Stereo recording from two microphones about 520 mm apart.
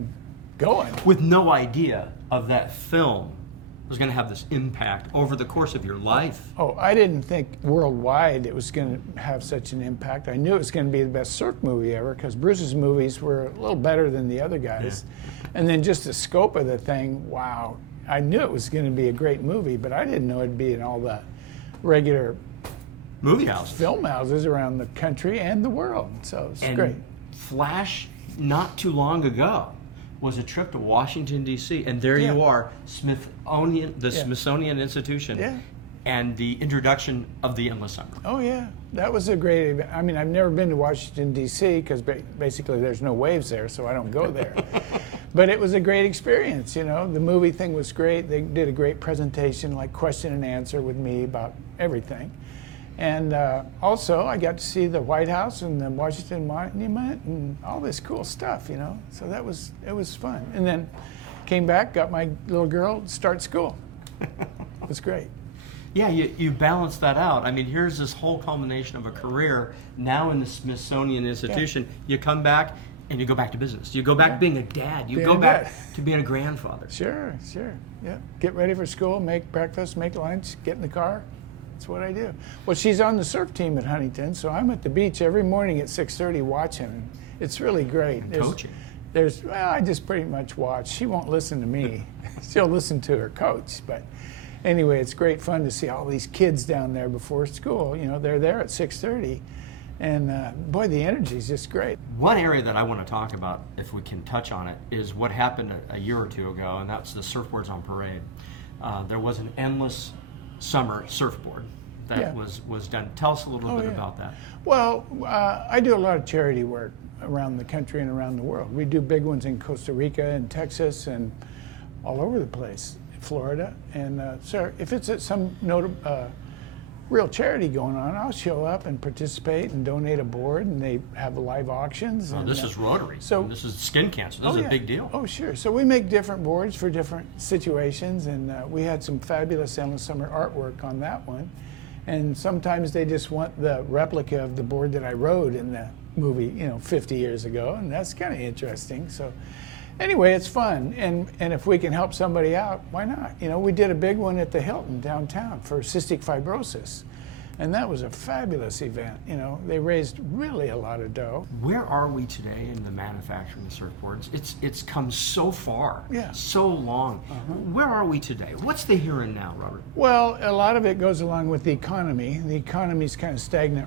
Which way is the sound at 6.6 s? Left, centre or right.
Right.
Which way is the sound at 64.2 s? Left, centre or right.
Left.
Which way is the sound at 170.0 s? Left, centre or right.
Right.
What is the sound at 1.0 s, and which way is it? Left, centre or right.
Speech, left.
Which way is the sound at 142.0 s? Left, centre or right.
Right.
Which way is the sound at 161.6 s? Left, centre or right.
Left.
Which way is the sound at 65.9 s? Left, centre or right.
Left.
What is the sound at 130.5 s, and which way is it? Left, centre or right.
Speech, right.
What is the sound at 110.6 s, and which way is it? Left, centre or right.
Speech, left.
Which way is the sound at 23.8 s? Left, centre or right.
Right.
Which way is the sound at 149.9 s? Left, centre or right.
Right.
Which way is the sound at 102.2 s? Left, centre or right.
Left.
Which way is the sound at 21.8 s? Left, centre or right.
Right.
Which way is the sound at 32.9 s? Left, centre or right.
Left.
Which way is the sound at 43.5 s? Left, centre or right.
Right.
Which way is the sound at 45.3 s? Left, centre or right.
Right.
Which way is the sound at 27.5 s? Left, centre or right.
Left.